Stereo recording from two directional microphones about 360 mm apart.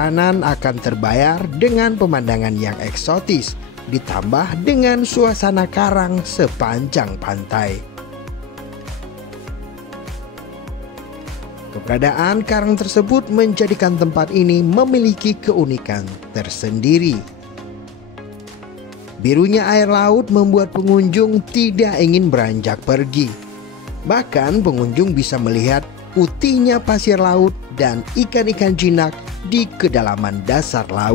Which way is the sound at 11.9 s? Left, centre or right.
Left.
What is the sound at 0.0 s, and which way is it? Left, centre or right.
Speech, left.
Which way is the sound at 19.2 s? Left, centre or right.
Left.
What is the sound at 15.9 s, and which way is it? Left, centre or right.
Speech, left.